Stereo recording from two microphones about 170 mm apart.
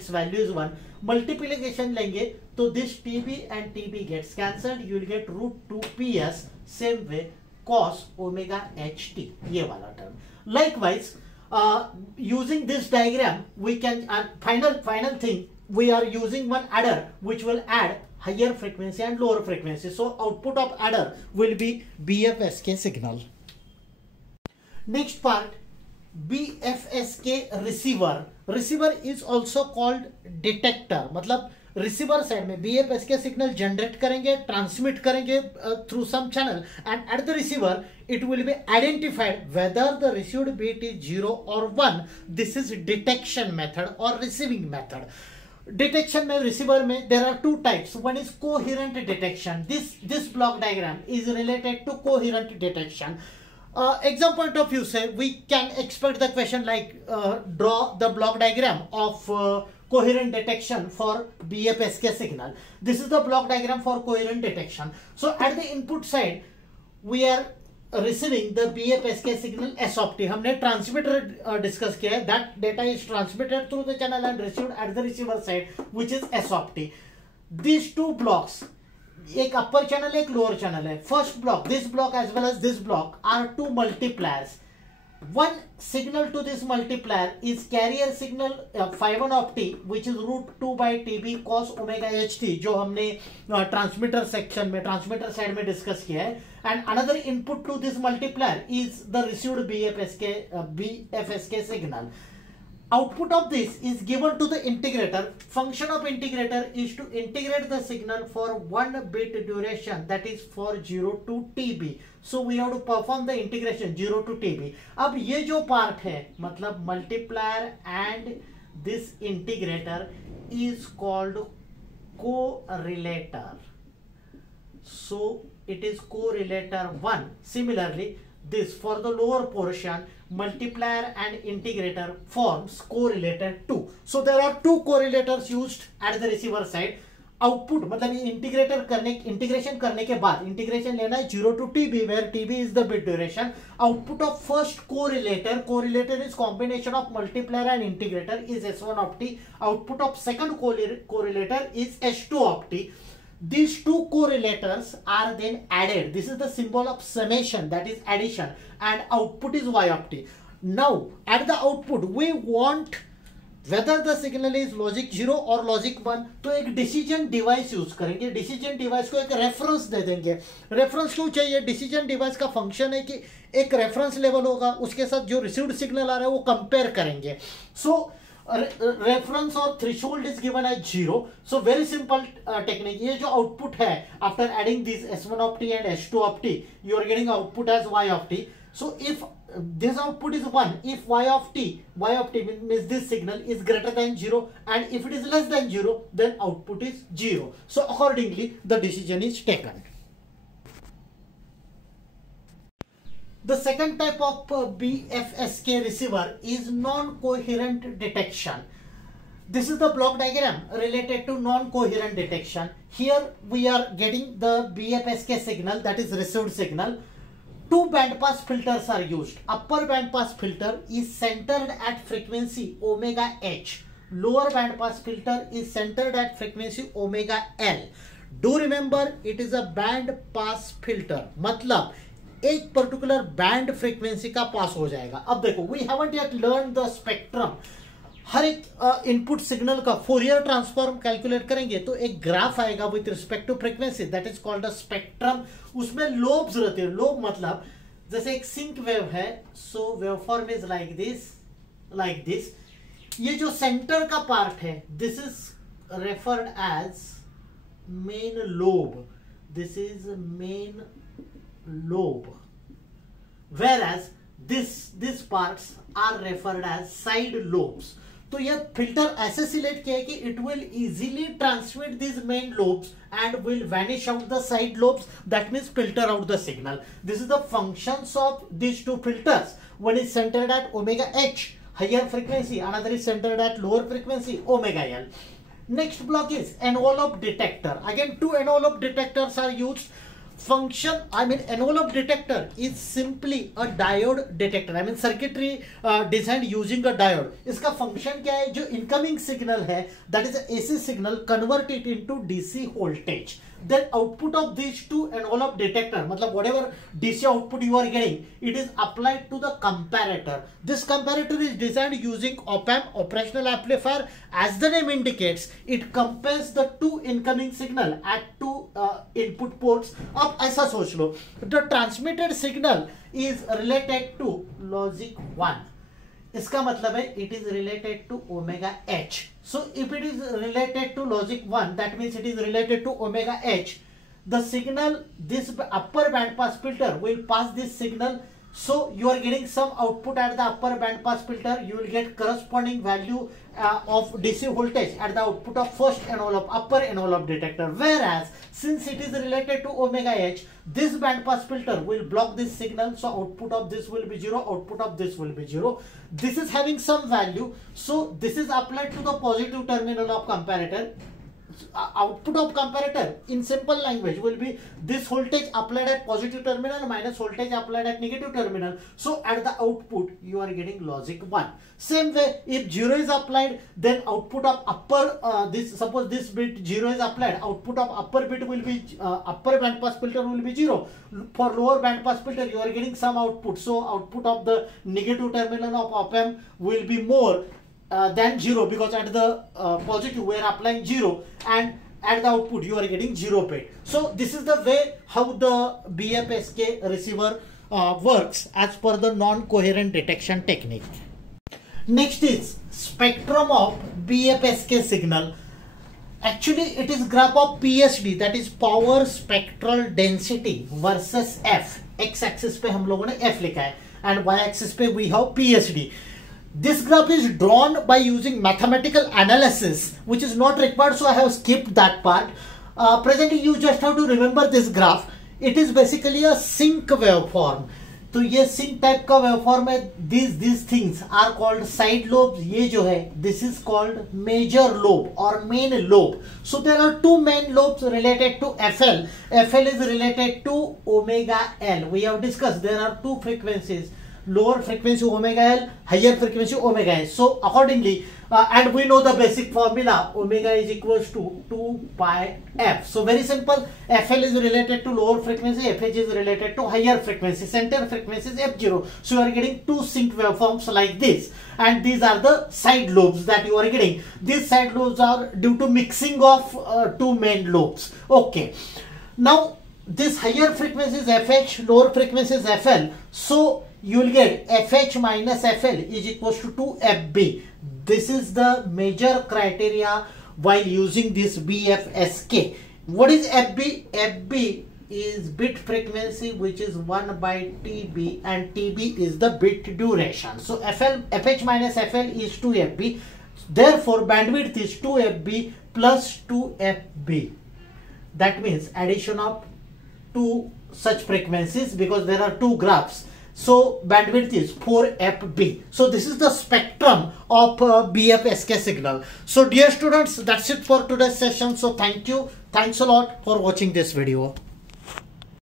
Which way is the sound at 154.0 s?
30° left (ahead or behind).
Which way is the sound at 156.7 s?
25° left (ahead or behind).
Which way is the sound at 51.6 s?
25° left (ahead or behind).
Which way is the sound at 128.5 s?
5° left (ahead or behind).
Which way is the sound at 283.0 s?
20° left (ahead or behind).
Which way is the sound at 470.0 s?
10° left (ahead or behind).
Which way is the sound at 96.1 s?
5° left (ahead or behind).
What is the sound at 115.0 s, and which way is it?
Speech, 5° left (ahead or behind).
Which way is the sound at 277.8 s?
15° left (ahead or behind).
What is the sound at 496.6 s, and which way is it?
Speech, 5° left (ahead or behind).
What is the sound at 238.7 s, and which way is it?
Speech, 15° left (ahead or behind).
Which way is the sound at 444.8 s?
15° left (ahead or behind).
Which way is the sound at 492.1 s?
25° left (ahead or behind).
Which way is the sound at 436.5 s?
25° left (ahead or behind).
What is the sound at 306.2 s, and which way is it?
Speech, 30° left (ahead or behind).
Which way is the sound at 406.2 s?
5° left (ahead or behind).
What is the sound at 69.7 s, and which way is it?
Speech, 10° left (ahead or behind).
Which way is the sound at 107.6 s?
5° left (ahead or behind).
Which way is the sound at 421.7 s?
20° left (ahead or behind).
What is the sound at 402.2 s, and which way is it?
Speech, 10° left (ahead or behind).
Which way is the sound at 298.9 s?
15° left (ahead or behind).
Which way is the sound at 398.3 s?
45° left (ahead or behind).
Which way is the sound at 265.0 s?
10° left (ahead or behind).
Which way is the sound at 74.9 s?
15° left (ahead or behind).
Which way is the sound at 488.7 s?
25° left (ahead or behind).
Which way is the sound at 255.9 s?
5° left (ahead or behind).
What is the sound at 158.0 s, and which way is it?
Speech, 5° left (ahead or behind).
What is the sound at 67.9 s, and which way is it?
Speech, 5° left (ahead or behind).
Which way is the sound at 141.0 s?
20° left (ahead or behind).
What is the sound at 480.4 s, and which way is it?
Speech, 25° left (ahead or behind).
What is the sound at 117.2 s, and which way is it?
Speech, 5° left (ahead or behind).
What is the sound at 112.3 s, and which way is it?
Speech, 10° left (ahead or behind).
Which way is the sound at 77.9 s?
10° left (ahead or behind).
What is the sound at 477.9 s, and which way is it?
Speech, 5° left (ahead or behind).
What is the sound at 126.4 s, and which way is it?
Speech, centre (ahead or behind).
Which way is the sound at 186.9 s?
30° left (ahead or behind).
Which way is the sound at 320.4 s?
20° left (ahead or behind).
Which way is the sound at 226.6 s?
5° left (ahead or behind).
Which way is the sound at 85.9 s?
10° left (ahead or behind).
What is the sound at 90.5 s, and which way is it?
Speech, 15° left (ahead or behind).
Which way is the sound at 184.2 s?
30° left (ahead or behind).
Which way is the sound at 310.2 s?
30° left (ahead or behind).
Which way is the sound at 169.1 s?
35° left (ahead or behind).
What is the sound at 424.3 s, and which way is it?
A woman's voice, 25° left (ahead or behind).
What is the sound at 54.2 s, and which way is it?
Speech, centre (ahead or behind).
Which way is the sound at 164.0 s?
5° right (ahead or behind).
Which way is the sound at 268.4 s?
20° left (ahead or behind).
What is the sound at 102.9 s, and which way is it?
Speech, 10° left (ahead or behind).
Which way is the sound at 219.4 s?
20° left (ahead or behind).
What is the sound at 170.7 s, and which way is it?
Speech, 10° left (ahead or behind).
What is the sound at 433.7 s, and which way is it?
A woman's voice, 15° left (ahead or behind).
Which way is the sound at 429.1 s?
15° left (ahead or behind).